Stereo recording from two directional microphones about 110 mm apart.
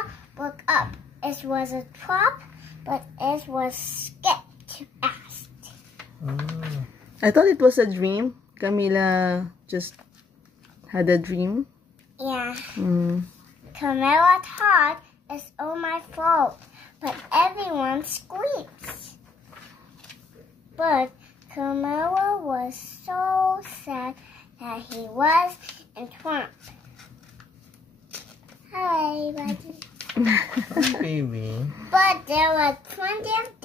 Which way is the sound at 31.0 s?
10° right (ahead or behind).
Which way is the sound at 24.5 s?
10° right (ahead or behind).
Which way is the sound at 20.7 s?
10° right (ahead or behind).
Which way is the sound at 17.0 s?
15° right (ahead or behind).